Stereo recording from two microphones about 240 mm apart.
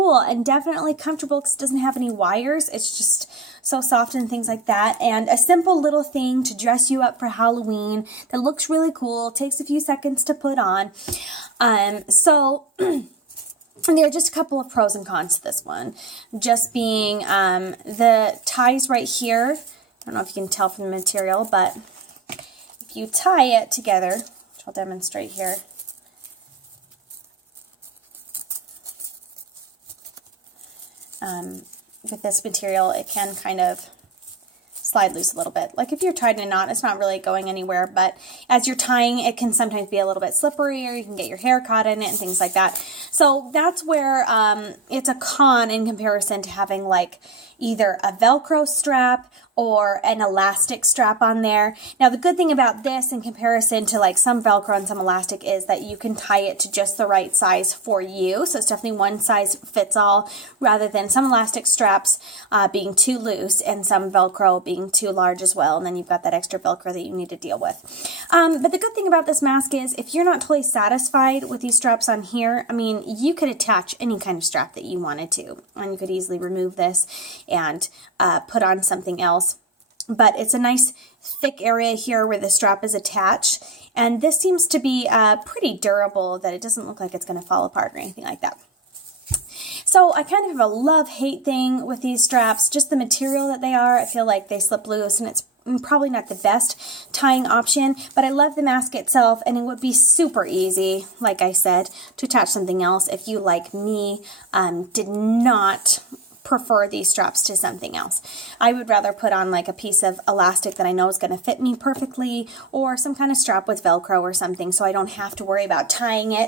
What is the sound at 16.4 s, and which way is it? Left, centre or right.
A woman's voice, centre.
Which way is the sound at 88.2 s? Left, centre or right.
Centre.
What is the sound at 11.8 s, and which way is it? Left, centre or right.
A woman's voice, right.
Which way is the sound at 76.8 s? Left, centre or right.
Centre.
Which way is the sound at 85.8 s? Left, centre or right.
Right.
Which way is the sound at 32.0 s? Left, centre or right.
Centre.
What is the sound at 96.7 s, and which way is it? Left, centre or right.
A woman's voice, centre.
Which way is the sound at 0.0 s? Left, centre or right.
Centre.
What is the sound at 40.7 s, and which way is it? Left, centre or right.
Speech, centre.